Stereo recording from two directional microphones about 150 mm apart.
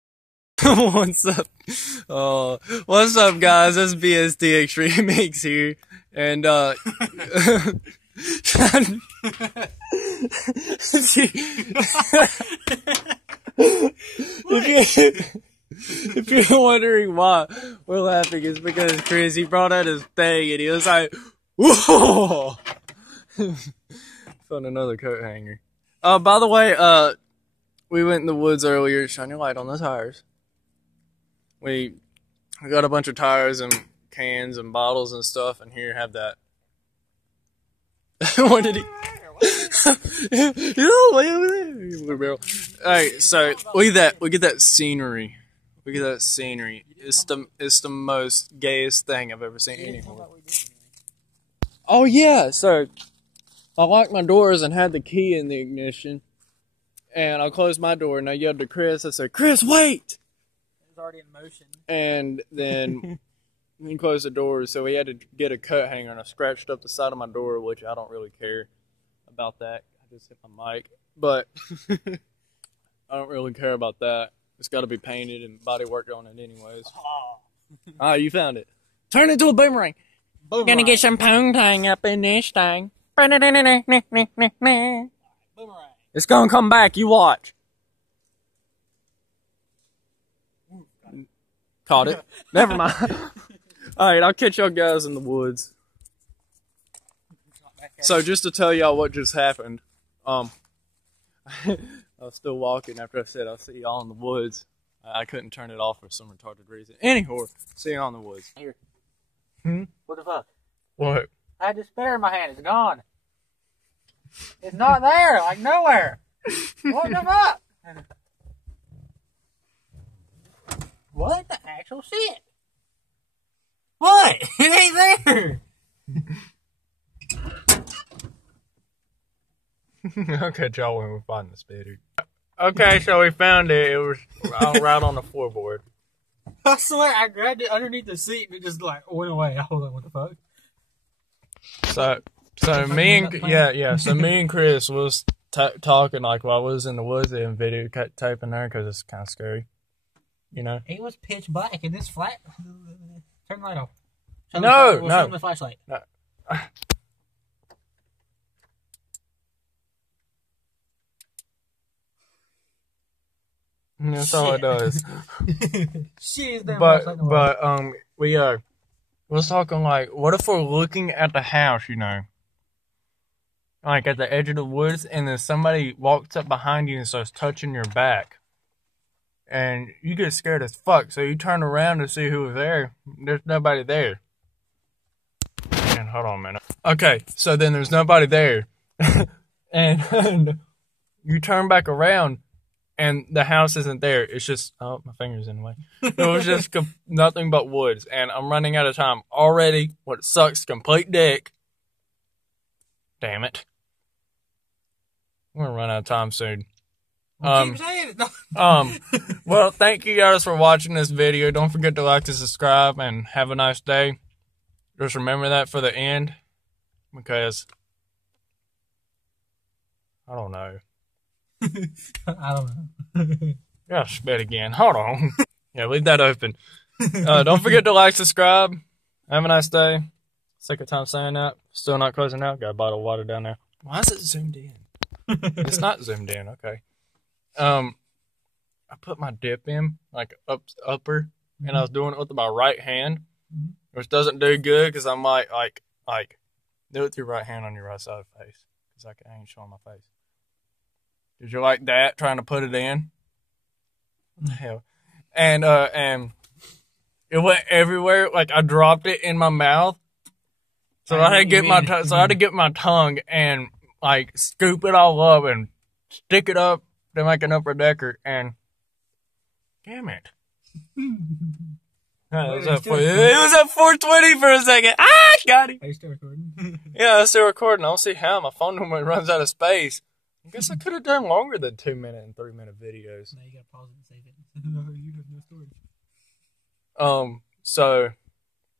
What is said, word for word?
What's up? Oh, what's up, guys? It's B S D Extreme Mix here, and uh, if you if you're wondering why we're laughing, it's because Chris, he brought out his thing and he was like, "Whoa!" Found another coat hanger. Uh, by the way, uh, we went in the woods earlier. Shine your light on the tires. We got a bunch of tires and cans and bottles and stuff, and here, have that. What did he? You know, way over there. Alright, so look at that. Look at that scenery. Look at that scenery. It's the it's the most gayest thing I've ever seen anywhere. Oh yeah, so I locked my doors and had the key in the ignition, and I closed my door and I yelled to Chris. I said, "Chris, wait!" Already in motion. And then he closed the door, so we had to get a coat hanger, and I scratched up the side of my door, which I don't really care about that. I just hit my mic, but I don't really care about that. It's got to be painted and body worked on it anyways. Oh, ah, you found it. Turn it into a boomerang. Boomerang. Gonna get some poontang up in this thing. Boomerang. It's gonna come back. You watch. Caught it. Never mind. Alright, I'll catch y'all guys in the woods. So just to tell y'all what just happened, um, I was still walking after I said I'll see y'all in the woods. I couldn't turn it off for some retarded reason. Anyhow, see y'all in the woods. Here. Hmm? What the fuck? What? I had the spare in my hand. It's gone. It's not there. Like nowhere. What the fuck? What the actual shit? What? It ain't there! I'll catch y'all when we find the spitter. Okay, so we found it. It was right on the floorboard. I swear, I grabbed it underneath the seat and it just like went away. I was like, what the fuck? So, so me and, yeah, yeah, so me and Chris was t talking like while I was in the woods and videotaping there because it's kind of scary. You know, it was pitch black in this flat. Turn the light off. Show no, the, we'll no. Show the flashlight. No. That's all it does. Shit, but but um, we uh, was talking like, what if we're looking at the house, you know, like at the edge of the woods, and then somebody walks up behind you and starts touching your back. And you get scared as fuck, so you turn around to see who was there. There's nobody there. And hold on a minute. Okay, so then there's nobody there. and, and you turn back around, and the house isn't there. It's just, oh, my finger's in the way. It was just nothing but woods, and I'm running out of time already. What sucks, complete dick. Damn it. We're gonna run out of time soon. Um, keep saying it. No. um, well, thank you guys for watching this video. Don't forget to like and subscribe, and have a nice day. Just remember that for the end, because I don't know. I don't know. Yeah, spit again. Hold on. Yeah, leave that open. Uh, don't forget to like, subscribe. Have a nice day. Second time saying that. Still not closing out. Got a bottle of water down there. Why is it zoomed in? It's not zoomed in. Okay. Um, I put my dip in, like, up, upper, mm-hmm. and I was doing it with my right hand, mm-hmm. which doesn't do good, because I might, like, like, do it with your right hand on your right side of the face, because I, I ain't showing my face. Did you like that, trying to put it in? What the hell? And, uh, and it went everywhere, like, I dropped it in my mouth, so I, I had to get my, t so I had to get my tongue and, like, scoop it all up and stick it up to make an upper decker, and damn it. No, it, was at four, it was at four twenty for a second. Ah, got it. Are you still recording? Yeah, I'm still recording. I don't see how. My phone normally runs out of space. I guess I could have done longer than two minute and three minute videos. Now you gotta pause it and save it. You have no storage. Um, so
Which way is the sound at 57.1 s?
60° left (ahead or behind).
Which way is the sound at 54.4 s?
35° left (ahead or behind).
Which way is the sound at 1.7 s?
Centre (ahead or behind).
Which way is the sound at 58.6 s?
30° left (ahead or behind).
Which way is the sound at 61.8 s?
50° left (ahead or behind).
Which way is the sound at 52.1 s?
40° left (ahead or behind).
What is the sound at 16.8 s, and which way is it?
A man's voice, 20° right (ahead or behind).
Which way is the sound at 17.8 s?
15° left (ahead or behind).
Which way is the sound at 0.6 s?
5° left (ahead or behind).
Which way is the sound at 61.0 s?
15° right (ahead or behind).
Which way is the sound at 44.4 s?
5° left (ahead or behind).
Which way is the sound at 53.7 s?
60° left (ahead or behind).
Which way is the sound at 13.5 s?
30° right (ahead or behind).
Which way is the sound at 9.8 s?
15° right (ahead or behind).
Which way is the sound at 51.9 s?
60° left (ahead or behind).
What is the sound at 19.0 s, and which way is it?
Speech, 5° left (ahead or behind).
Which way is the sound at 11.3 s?
10° left (ahead or behind).